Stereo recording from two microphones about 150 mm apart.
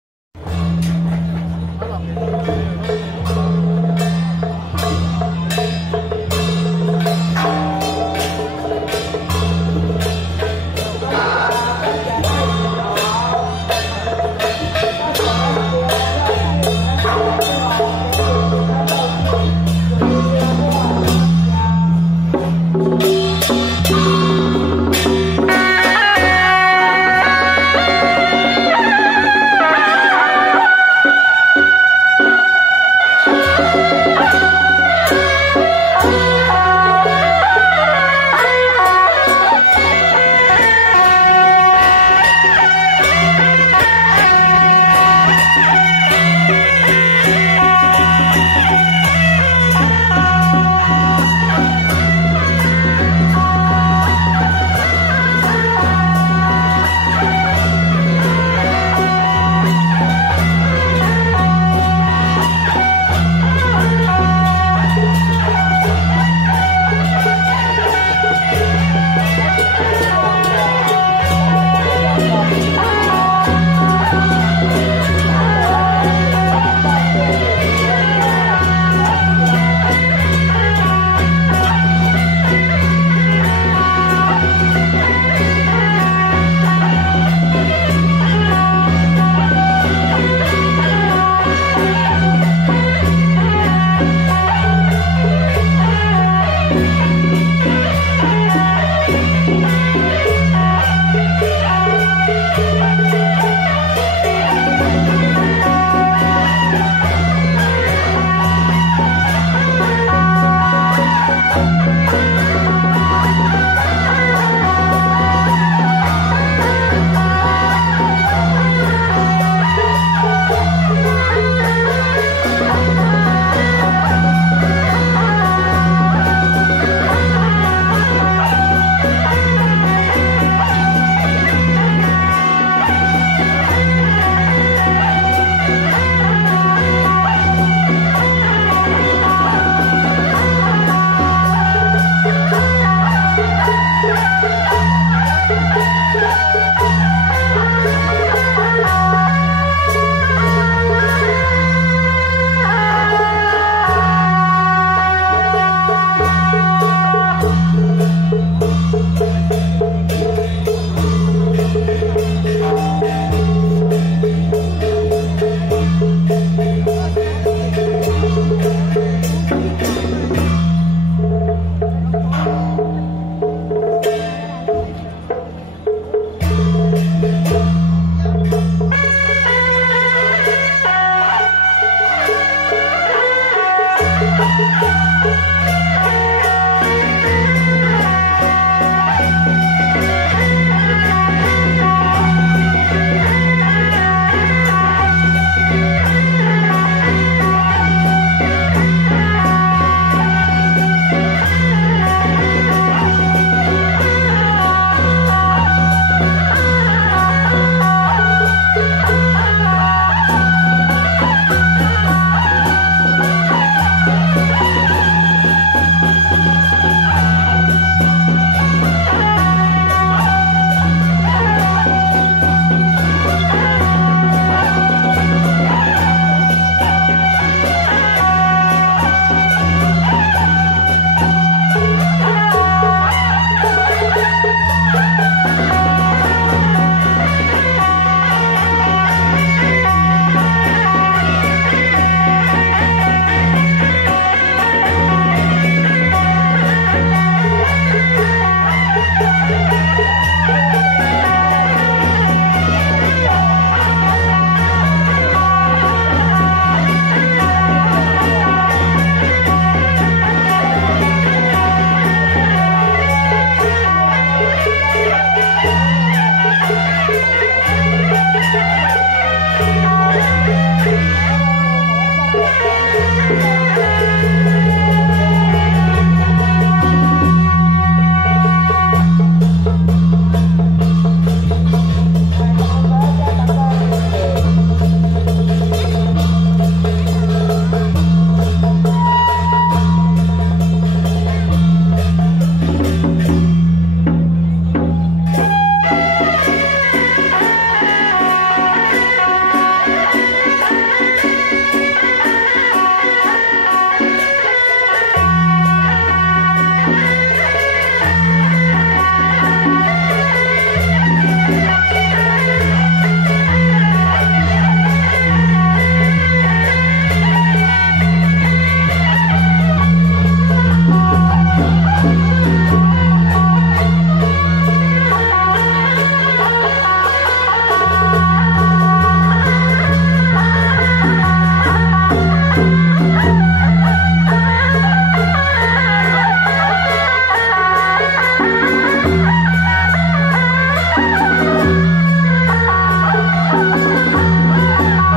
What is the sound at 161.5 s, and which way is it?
Music, 55° left (ahead or behind).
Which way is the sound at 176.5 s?
50° left (ahead or behind).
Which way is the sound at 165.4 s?
55° left (ahead or behind).